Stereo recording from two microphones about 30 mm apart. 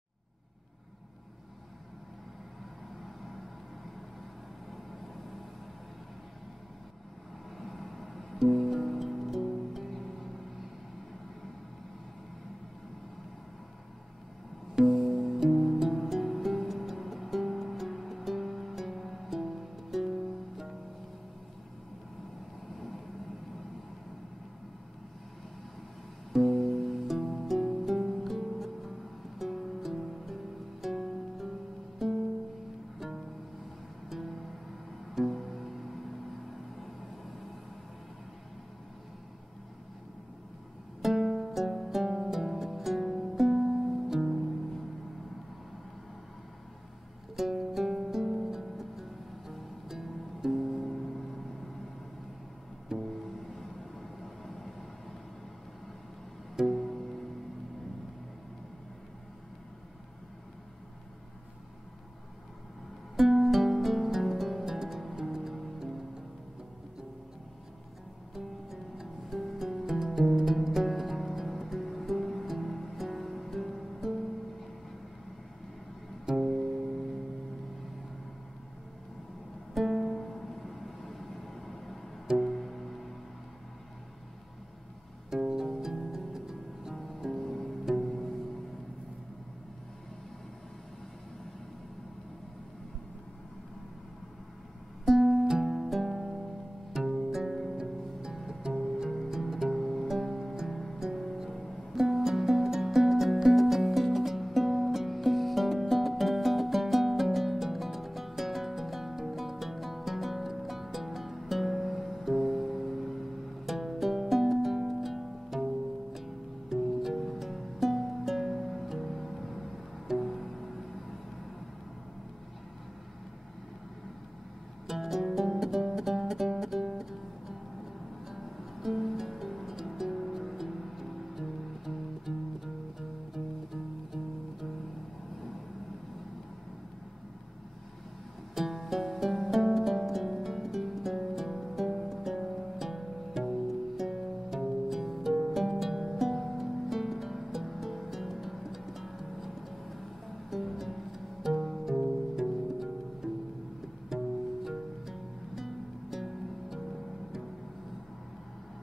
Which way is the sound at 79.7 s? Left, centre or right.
Centre.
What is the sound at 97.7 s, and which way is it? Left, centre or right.
Music, right.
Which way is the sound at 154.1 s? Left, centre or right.
Centre.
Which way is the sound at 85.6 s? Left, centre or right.
Centre.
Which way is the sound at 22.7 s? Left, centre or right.
Centre.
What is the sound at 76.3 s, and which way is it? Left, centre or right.
Music, centre.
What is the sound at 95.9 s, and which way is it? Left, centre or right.
Music, centre.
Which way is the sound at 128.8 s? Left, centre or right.
Centre.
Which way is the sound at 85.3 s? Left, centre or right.
Centre.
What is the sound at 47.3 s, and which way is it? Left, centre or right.
Music, centre.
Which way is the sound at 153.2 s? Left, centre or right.
Centre.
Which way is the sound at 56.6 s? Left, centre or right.
Centre.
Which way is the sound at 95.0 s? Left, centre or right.
Centre.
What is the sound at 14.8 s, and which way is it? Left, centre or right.
Music, centre.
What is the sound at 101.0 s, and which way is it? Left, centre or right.
Music, centre.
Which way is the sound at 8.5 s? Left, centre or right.
Centre.